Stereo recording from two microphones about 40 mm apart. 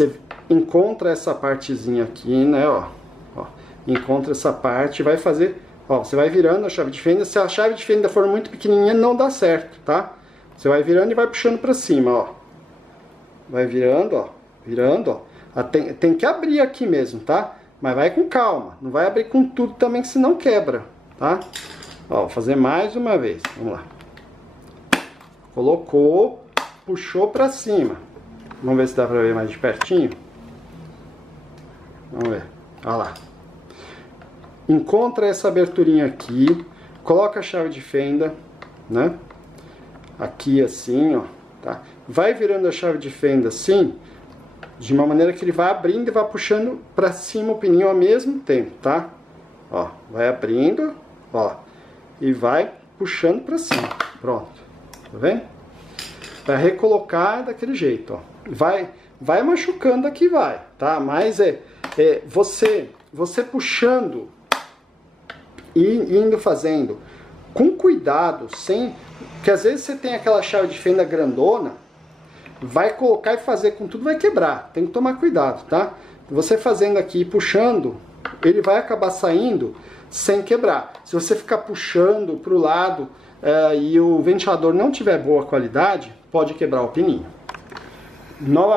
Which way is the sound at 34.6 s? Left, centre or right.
Centre.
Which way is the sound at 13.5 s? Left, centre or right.
Right.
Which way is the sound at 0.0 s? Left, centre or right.
Centre.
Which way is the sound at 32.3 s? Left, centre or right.
Centre.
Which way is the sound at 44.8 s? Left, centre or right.
Centre.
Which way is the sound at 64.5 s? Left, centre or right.
Centre.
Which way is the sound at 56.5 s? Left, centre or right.
Centre.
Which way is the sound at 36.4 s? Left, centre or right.
Centre.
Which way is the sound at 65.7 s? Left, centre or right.
Centre.